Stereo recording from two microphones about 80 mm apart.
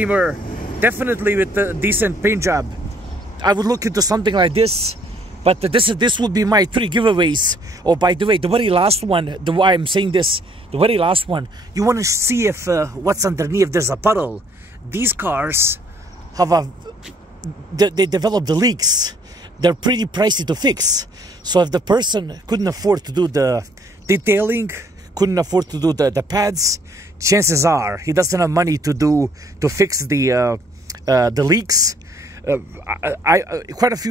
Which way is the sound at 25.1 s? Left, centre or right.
Right.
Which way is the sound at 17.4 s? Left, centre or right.
Right.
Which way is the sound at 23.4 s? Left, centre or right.
Right.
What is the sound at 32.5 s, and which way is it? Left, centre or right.
Speech, right.